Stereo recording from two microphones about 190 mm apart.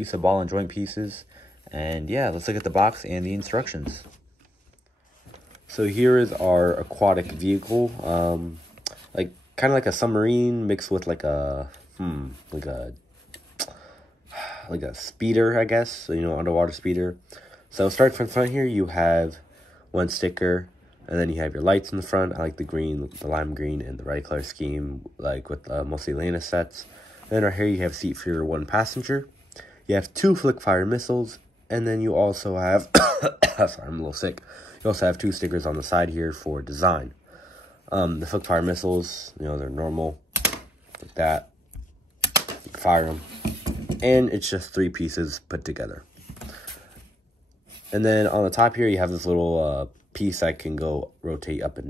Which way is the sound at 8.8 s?
Centre (ahead or behind).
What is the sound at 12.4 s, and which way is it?
Speech, 5° left (ahead or behind).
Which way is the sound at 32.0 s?
Centre (ahead or behind).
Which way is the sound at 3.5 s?
25° right (ahead or behind).